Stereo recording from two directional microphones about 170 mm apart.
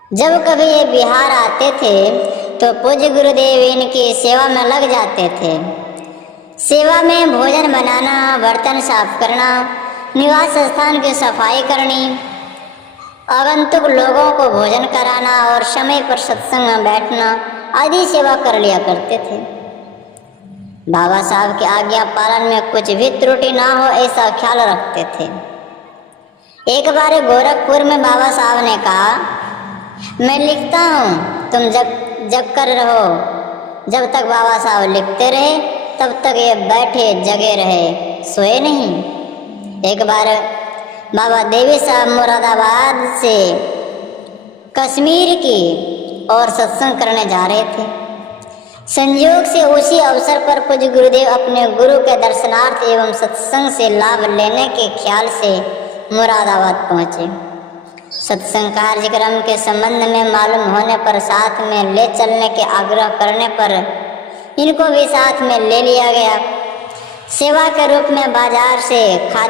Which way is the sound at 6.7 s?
25° left (ahead or behind).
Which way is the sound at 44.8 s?
25° left (ahead or behind).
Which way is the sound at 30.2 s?
25° left (ahead or behind).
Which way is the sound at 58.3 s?
25° left (ahead or behind).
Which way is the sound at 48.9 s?
30° left (ahead or behind).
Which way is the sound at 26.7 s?
25° left (ahead or behind).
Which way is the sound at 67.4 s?
25° left (ahead or behind).